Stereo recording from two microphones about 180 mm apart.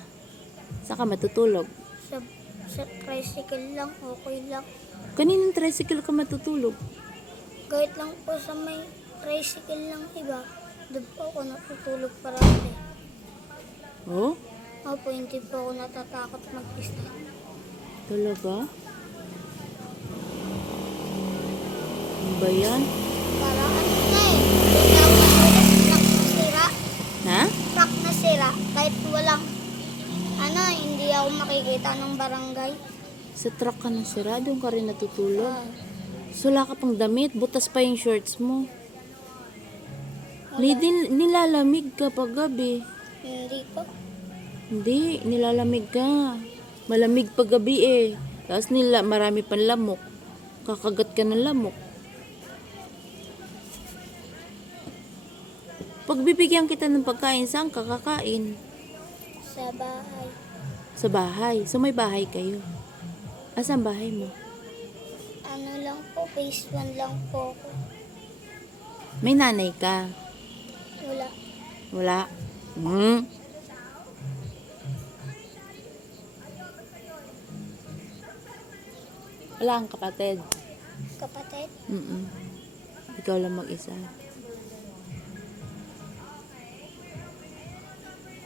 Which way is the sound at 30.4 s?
20° right (ahead or behind).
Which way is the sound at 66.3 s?
15° right (ahead or behind).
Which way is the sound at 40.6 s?
10° right (ahead or behind).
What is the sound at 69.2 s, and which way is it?
Speech, 10° right (ahead or behind).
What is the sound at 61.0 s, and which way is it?
Speech, 10° right (ahead or behind).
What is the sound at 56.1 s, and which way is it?
Speech, 10° right (ahead or behind).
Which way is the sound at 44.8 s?
10° right (ahead or behind).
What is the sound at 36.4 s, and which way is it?
Speech, 10° right (ahead or behind).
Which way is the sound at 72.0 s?
10° right (ahead or behind).